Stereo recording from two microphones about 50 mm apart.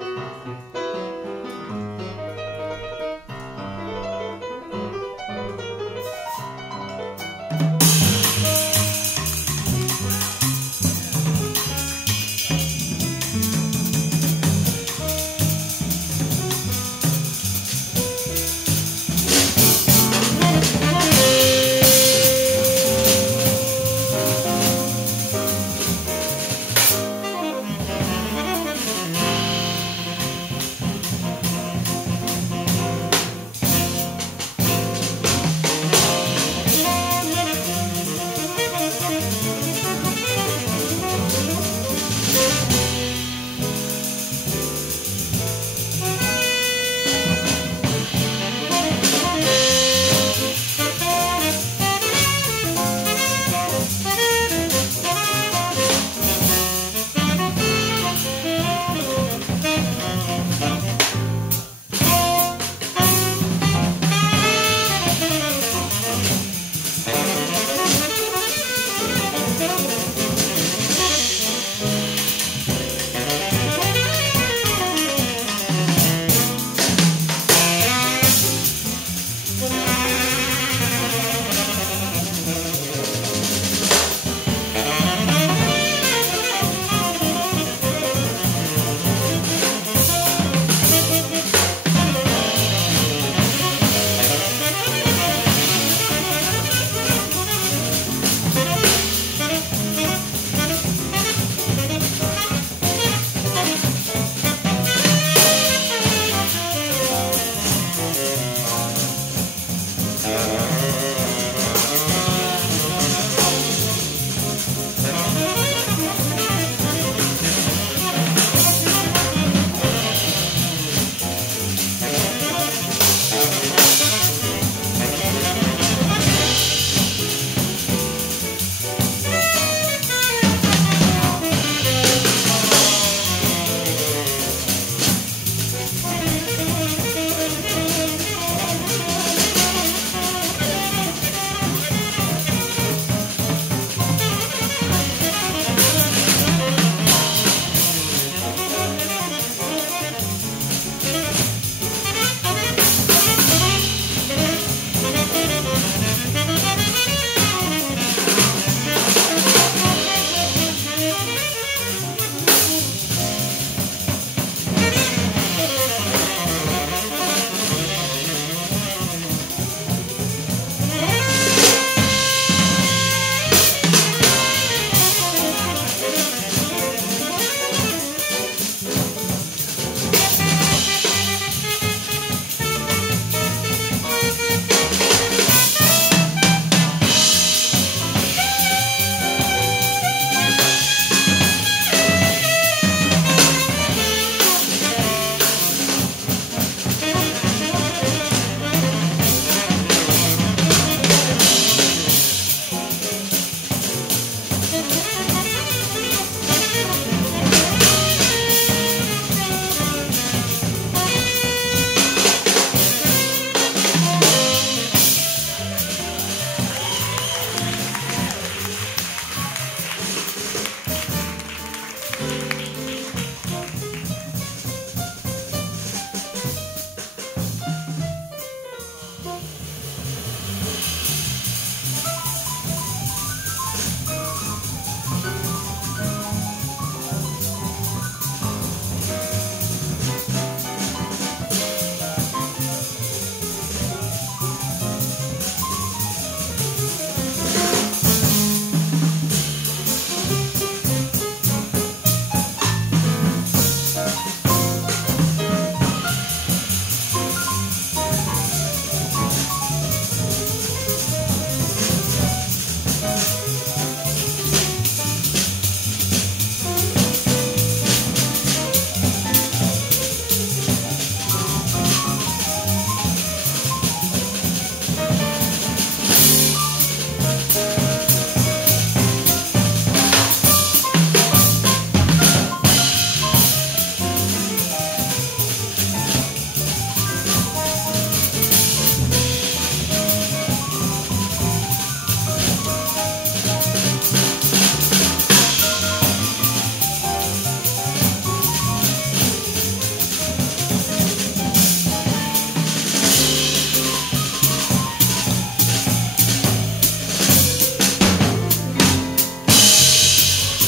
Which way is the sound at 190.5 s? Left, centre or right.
Centre.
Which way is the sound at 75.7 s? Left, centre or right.
Centre.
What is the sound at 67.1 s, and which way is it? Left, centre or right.
Music, centre.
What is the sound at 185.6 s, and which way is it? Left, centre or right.
Drum kit, centre.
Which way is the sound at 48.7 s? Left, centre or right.
Centre.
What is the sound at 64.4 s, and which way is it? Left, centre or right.
Jazz, centre.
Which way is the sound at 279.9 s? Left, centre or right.
Right.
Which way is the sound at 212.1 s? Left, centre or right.
Centre.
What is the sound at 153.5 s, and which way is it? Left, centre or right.
Music, centre.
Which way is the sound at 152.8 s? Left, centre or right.
Right.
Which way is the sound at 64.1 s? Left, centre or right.
Centre.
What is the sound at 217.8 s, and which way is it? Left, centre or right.
Music, centre.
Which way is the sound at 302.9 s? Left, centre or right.
Centre.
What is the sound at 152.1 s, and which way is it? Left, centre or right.
Music, centre.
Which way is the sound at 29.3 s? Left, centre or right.
Right.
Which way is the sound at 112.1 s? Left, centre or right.
Right.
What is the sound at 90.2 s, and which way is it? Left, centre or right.
Drum kit, right.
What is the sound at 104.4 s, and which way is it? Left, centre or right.
Music, centre.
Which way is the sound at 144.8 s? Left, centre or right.
Centre.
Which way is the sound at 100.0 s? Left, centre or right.
Centre.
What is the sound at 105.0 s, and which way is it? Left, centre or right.
Music, right.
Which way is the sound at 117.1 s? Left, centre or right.
Right.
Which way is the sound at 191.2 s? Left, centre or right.
Centre.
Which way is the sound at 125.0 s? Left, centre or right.
Centre.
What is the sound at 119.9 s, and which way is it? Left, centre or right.
Music, right.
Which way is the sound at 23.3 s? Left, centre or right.
Right.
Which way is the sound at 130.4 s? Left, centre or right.
Centre.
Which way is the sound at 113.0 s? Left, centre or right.
Right.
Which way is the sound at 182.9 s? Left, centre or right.
Centre.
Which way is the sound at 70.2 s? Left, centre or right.
Centre.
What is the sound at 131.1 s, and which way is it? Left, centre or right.
Music, centre.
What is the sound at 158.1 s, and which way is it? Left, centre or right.
Music, right.